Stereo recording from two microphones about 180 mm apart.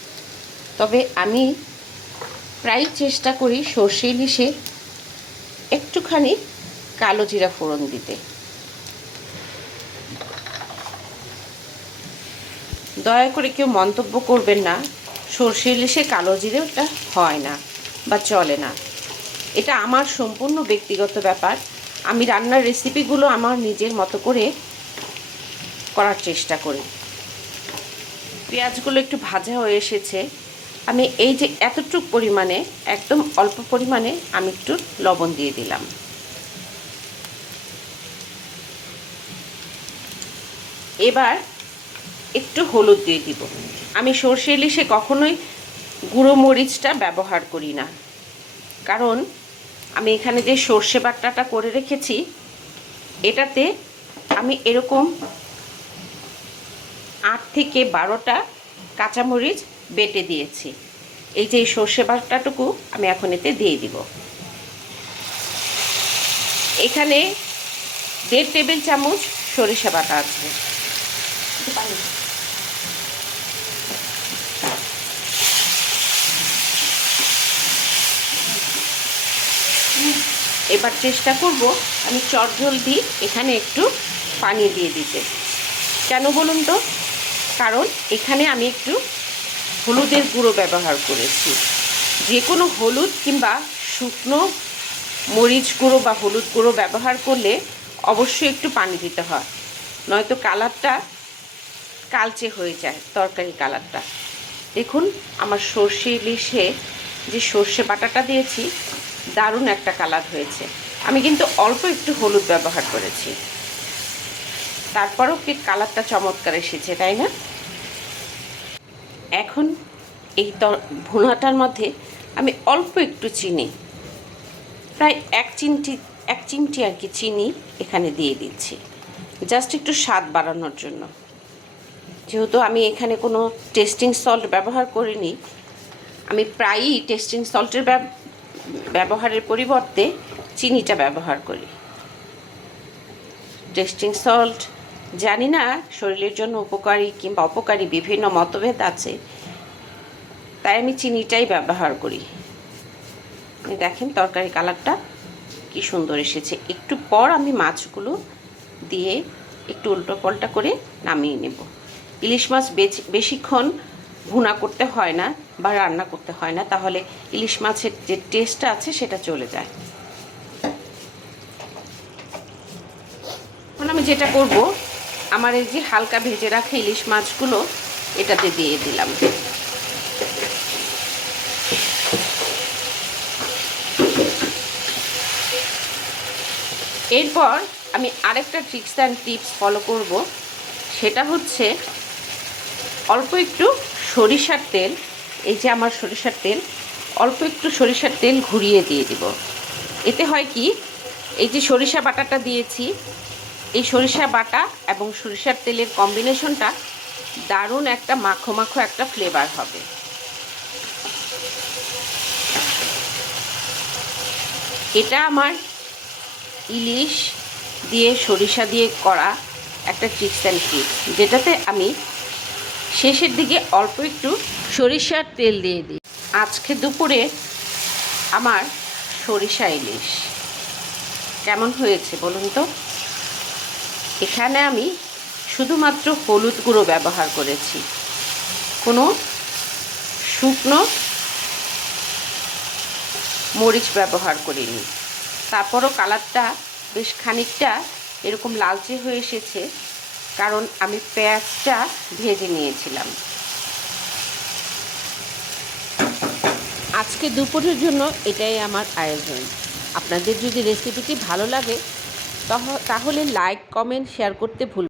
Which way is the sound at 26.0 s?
10° right (ahead or behind).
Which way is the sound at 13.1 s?
Centre (ahead or behind).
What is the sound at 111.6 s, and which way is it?
A woman's voice, centre (ahead or behind).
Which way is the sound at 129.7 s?
Centre (ahead or behind).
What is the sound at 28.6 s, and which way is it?
A woman's voice, centre (ahead or behind).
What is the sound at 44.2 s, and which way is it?
Speech, centre (ahead or behind).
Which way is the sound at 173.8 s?
5° right (ahead or behind).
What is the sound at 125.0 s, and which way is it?
A woman's voice, centre (ahead or behind).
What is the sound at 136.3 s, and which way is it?
A woman's voice, centre (ahead or behind).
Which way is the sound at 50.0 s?
5° right (ahead or behind).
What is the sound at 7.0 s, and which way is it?
Speech, centre (ahead or behind).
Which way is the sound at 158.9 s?
5° right (ahead or behind).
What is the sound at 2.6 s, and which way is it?
Speech, centre (ahead or behind).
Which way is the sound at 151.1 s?
5° right (ahead or behind).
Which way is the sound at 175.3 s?
Centre (ahead or behind).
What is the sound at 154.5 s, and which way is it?
Speech, 5° right (ahead or behind).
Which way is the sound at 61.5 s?
5° left (ahead or behind).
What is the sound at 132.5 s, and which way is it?
A woman's voice, centre (ahead or behind).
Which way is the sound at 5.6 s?
5° left (ahead or behind).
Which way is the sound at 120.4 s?
Centre (ahead or behind).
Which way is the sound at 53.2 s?
35° left (ahead or behind).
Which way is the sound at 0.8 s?
Centre (ahead or behind).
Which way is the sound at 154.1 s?
5° right (ahead or behind).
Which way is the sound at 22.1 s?
5° right (ahead or behind).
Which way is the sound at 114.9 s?
Centre (ahead or behind).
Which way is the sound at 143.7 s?
5° right (ahead or behind).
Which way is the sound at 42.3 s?
5° left (ahead or behind).